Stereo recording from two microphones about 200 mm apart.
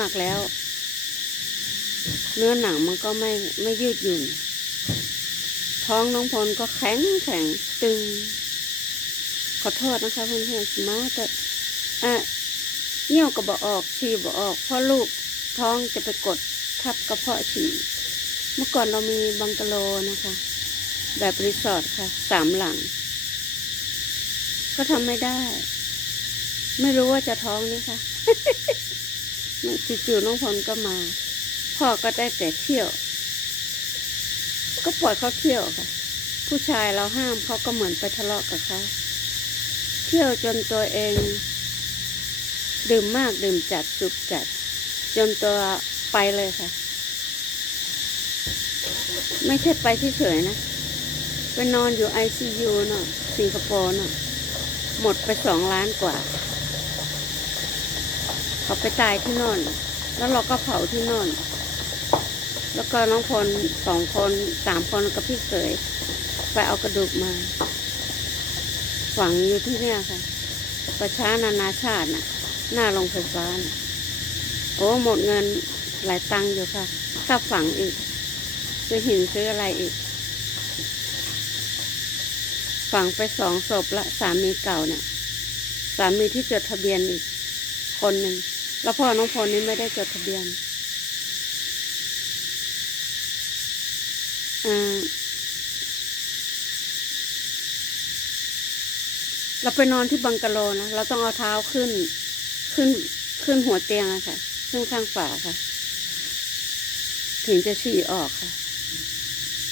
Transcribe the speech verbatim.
มากแล้วเนื้อหนังมันก็ไม่ไม่ยืดหยุ่นท้องน้องพลก็แข็งแข็งตึงขอโทษนะคะเพื่อนๆมาแต่อ่ะเยี่ยวก็บ่ออกฉี่บ่ออกเพราะลูกท้องจะไปกดทับกระเพาะฉี่เมื่อก่อนเรามีบังกะโลนะคะแบบรีสอร์ทค่ะสามหลังก็ทำไม่ได้ไม่รู้ว่าจะท้องนี่ค่ะจู่ๆน้องพลก็มาพ่อก็ได้แต่เที่ยวก็ปล่อยเขาเที่ยวค่ะผู้ชายเราห้ามเขาก็เหมือนไปทะเลาะกับเขาเที่ยวจนตัวเองดื่มมากดื่มจัดสุบจัดจนตัวไปเลยค่ะไม่ใช่ไปเฉยๆนะไปนอนอยู่ ไอ ซี ยู เนาะสิงคโปร์เนาะหมดไปสองล้านกว่าเขาไปตายที่นอนแล้วเราก็เผาที่นอนแล้วก็น้องพลสองคนสามคนกับพี่เขยไปเอากระดูกมาฝังอยู่ที่เนี่ยค่ะประชานานาชาติน่ะหน้าโรงไฟฟ้าโอ้หมดเงินหลายตังค์อยู่ค่ะค่าฝังอีกซื้อหินซื้ออะไรอีกฝังไปสองศพละสามีเก่าเนี่ยสามีที่จดทะเบียนอีกคนหนึ่งแล้วพ่อน้องพลนี่ไม่ได้จดทะเบียนอ่าเราไปนอนที่บังกะโลนะเราต้องเอาเท้าขึ้นขึ้นขึ้นหัวเตียงอะค่ะขึ้นข้างฝาค่ะถึงจะฉี่ออกค่ะ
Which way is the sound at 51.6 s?
15° left (ahead or behind).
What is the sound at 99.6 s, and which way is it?
Speech, 10° left (ahead or behind).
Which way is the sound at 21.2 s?
5° left (ahead or behind).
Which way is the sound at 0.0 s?
10° left (ahead or behind).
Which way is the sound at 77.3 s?
10° left (ahead or behind).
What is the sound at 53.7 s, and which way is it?
Cricket, 10° left (ahead or behind).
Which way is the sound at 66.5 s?
10° left (ahead or behind).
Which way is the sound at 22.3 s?
5° left (ahead or behind).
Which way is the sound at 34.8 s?
10° left (ahead or behind).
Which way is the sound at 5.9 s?
5° left (ahead or behind).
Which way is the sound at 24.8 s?
10° left (ahead or behind).